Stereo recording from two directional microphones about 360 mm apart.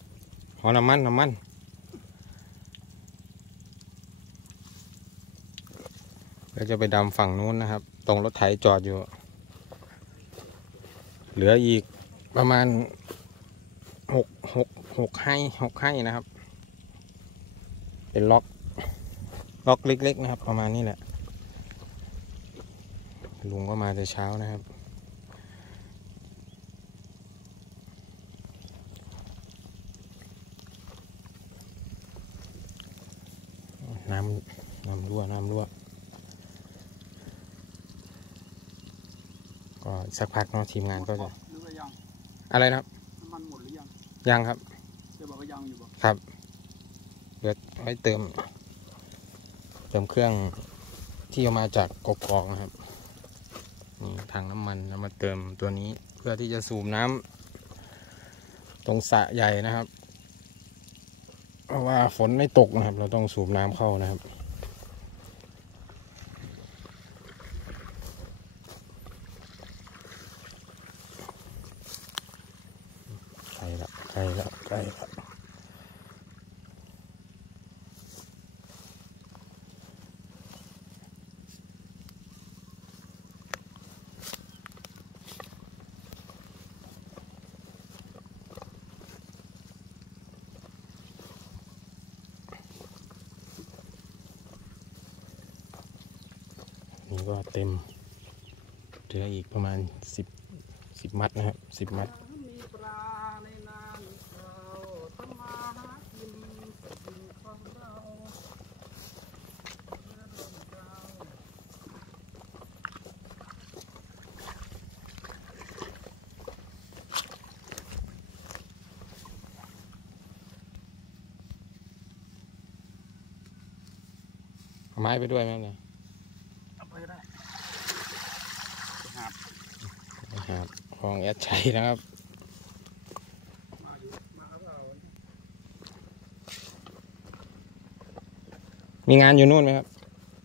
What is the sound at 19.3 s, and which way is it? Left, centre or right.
Speech, centre.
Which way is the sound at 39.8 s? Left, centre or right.
Centre.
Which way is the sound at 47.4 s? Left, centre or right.
Centre.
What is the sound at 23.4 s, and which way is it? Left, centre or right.
Speech, centre.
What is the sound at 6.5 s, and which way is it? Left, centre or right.
Speech, centre.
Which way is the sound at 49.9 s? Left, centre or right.
Centre.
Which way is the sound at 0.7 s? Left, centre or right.
Centre.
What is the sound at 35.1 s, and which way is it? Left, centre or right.
Speech, left.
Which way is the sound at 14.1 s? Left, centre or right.
Centre.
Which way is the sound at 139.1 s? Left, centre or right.
Centre.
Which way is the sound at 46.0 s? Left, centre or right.
Centre.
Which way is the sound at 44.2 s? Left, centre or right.
Centre.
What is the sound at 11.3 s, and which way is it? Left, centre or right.
Speech, centre.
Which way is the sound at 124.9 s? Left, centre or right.
Centre.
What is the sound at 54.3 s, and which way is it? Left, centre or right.
Speech, centre.